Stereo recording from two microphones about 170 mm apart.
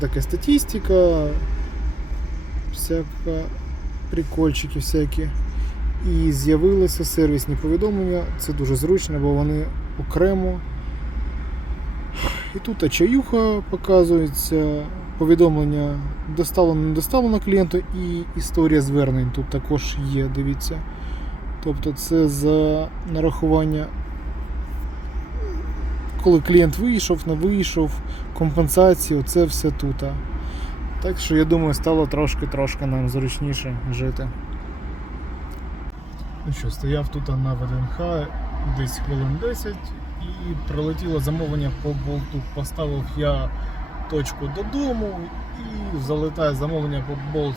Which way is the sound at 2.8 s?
30° right (ahead or behind).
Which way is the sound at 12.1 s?
30° right (ahead or behind).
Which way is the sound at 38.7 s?
5° right (ahead or behind).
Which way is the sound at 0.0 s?
25° right (ahead or behind).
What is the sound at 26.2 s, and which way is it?
Speech, 35° right (ahead or behind).